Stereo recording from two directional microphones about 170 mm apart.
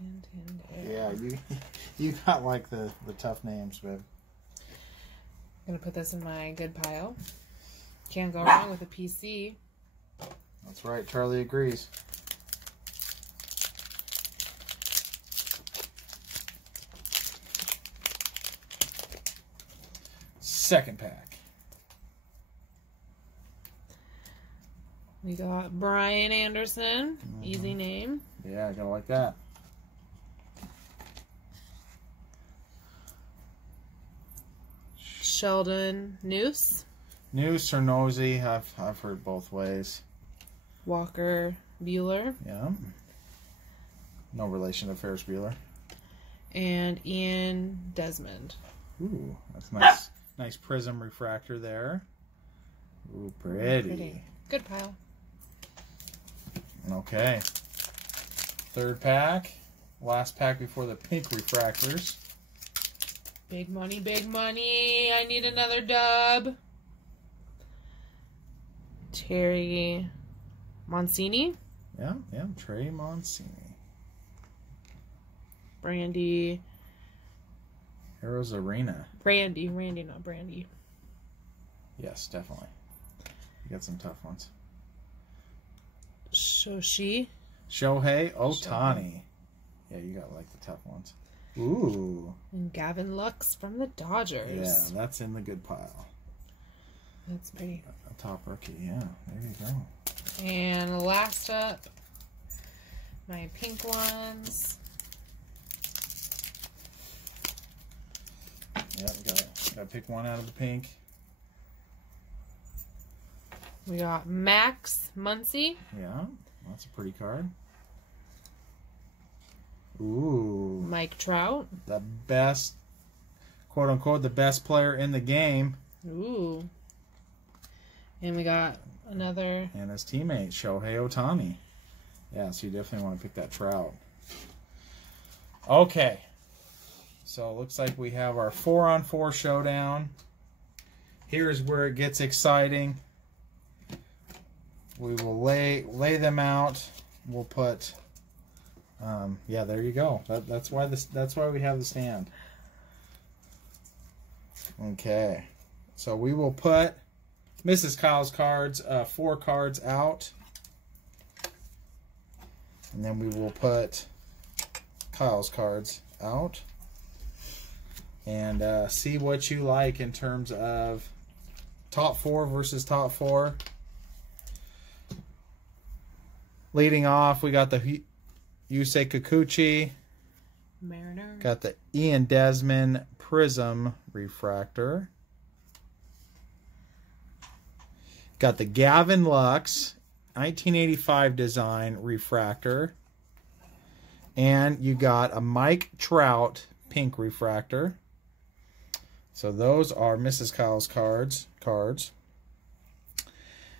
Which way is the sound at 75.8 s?
45° left (ahead or behind).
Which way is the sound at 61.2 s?
55° left (ahead or behind).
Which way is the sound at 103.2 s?
50° left (ahead or behind).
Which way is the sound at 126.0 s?
45° left (ahead or behind).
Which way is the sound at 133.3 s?
30° right (ahead or behind).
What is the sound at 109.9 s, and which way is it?
Speech, 40° right (ahead or behind).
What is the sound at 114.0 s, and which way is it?
Speech, 25° left (ahead or behind).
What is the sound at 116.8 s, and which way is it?
Speech, 35° right (ahead or behind).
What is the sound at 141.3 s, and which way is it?
Speech, 65° right (ahead or behind).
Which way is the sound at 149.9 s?
45° right (ahead or behind).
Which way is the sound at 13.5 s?
35° left (ahead or behind).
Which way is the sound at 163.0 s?
35° right (ahead or behind).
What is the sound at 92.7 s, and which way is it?
Speech, 45° left (ahead or behind).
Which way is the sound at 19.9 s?
40° right (ahead or behind).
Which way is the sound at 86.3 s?
50° left (ahead or behind).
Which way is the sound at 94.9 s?
35° right (ahead or behind).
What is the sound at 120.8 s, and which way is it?
Speech, 40° left (ahead or behind).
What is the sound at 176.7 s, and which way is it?
Speech, 20° right (ahead or behind).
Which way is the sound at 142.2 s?
30° right (ahead or behind).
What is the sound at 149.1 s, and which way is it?
Speech, 30° right (ahead or behind).